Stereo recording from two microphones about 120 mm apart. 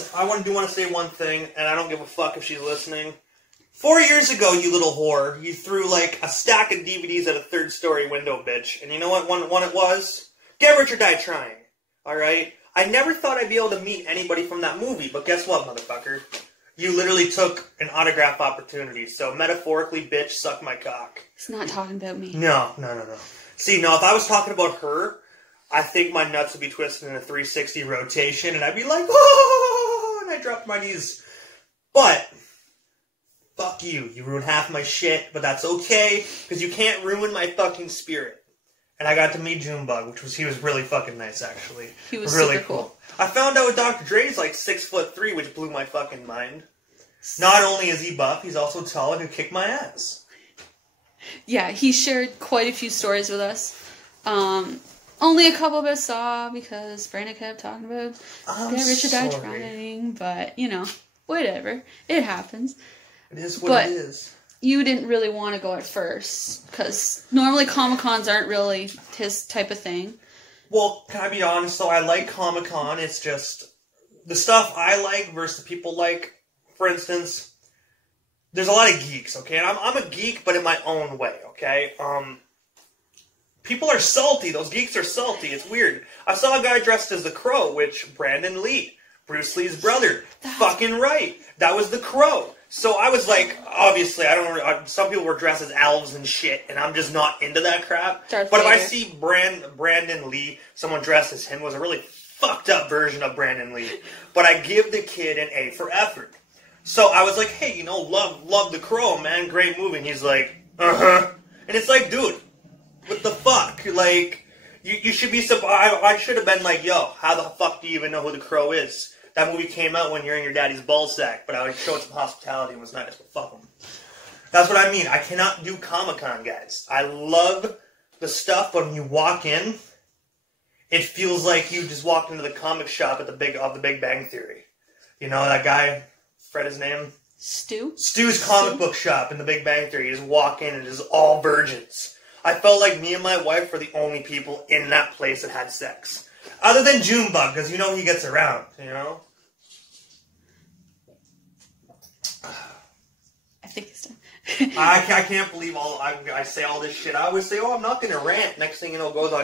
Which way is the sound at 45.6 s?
15° left (ahead or behind).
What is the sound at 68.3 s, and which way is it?
Speech, 5° right (ahead or behind).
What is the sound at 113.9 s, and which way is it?
A man's voice, 15° left (ahead or behind).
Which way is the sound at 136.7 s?
15° left (ahead or behind).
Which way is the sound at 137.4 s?
Centre (ahead or behind).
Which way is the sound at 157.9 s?
30° left (ahead or behind).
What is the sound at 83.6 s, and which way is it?
Speech, 15° left (ahead or behind).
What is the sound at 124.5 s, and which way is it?
A man's voice, 20° left (ahead or behind).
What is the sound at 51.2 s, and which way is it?
Speech, 5° right (ahead or behind).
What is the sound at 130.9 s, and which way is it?
A man's voice, 15° left (ahead or behind).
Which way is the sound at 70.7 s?
15° left (ahead or behind).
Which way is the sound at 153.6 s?
Centre (ahead or behind).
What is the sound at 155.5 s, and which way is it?
Speech, 10° right (ahead or behind).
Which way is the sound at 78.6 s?
15° left (ahead or behind).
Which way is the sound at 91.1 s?
15° left (ahead or behind).